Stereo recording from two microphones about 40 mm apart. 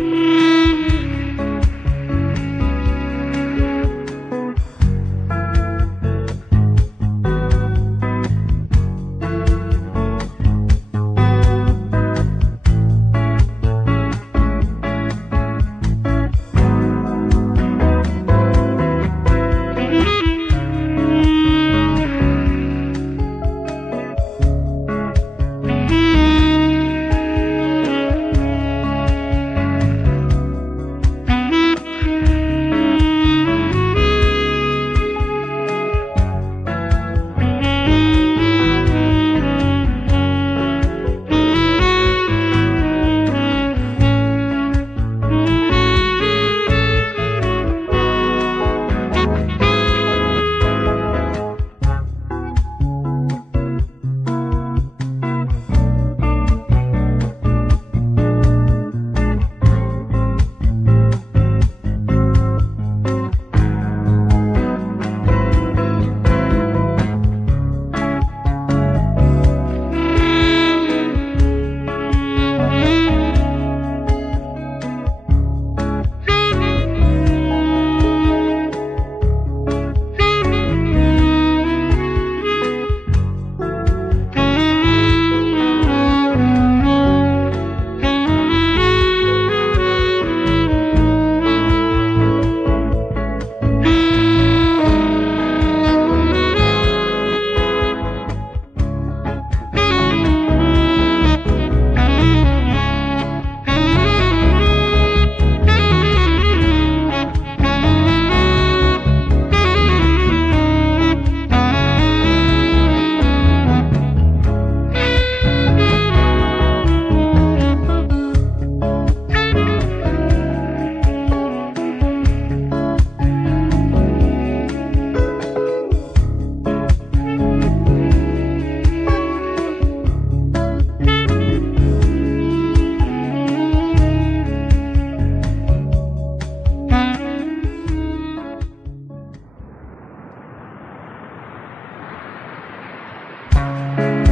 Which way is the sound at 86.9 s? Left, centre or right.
Centre.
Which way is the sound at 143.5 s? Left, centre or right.
Left.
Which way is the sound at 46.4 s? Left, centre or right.
Left.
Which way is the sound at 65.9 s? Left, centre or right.
Centre.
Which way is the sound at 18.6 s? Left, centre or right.
Left.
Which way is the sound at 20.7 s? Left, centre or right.
Left.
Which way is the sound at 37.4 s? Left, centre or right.
Centre.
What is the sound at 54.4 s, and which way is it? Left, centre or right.
Music, centre.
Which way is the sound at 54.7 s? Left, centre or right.
Left.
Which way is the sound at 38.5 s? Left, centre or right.
Left.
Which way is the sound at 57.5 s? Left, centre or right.
Centre.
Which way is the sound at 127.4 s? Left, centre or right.
Left.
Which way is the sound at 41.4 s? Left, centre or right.
Left.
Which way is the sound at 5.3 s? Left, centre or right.
Left.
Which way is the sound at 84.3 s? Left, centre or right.
Left.